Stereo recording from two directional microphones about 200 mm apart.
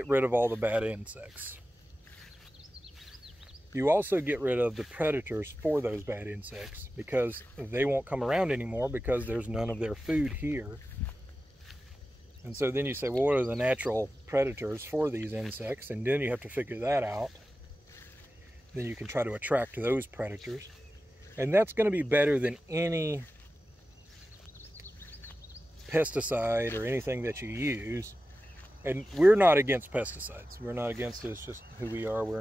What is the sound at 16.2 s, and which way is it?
Speech, 10° right (ahead or behind).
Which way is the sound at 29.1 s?
5° right (ahead or behind).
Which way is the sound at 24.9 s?
10° left (ahead or behind).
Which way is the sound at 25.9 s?
5° right (ahead or behind).